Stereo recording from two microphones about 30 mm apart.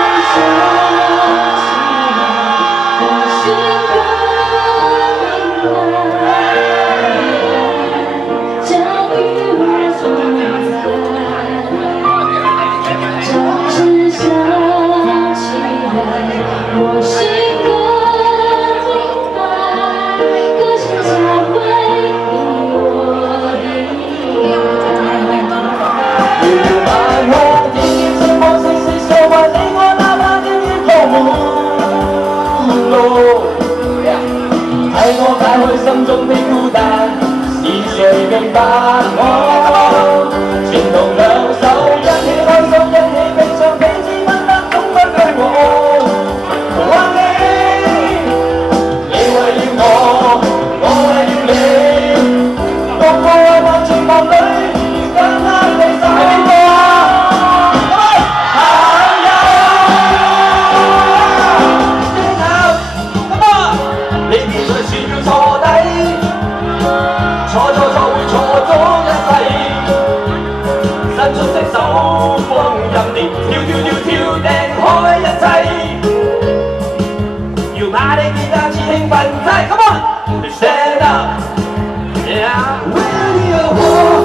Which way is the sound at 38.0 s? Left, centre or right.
Centre.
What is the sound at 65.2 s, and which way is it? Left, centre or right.
Music, centre.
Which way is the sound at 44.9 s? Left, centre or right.
Centre.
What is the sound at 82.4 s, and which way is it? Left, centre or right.
Music, centre.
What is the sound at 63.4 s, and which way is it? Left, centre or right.
Music, centre.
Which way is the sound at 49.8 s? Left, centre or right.
Centre.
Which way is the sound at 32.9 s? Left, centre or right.
Right.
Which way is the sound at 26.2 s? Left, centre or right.
Centre.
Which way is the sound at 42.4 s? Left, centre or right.
Centre.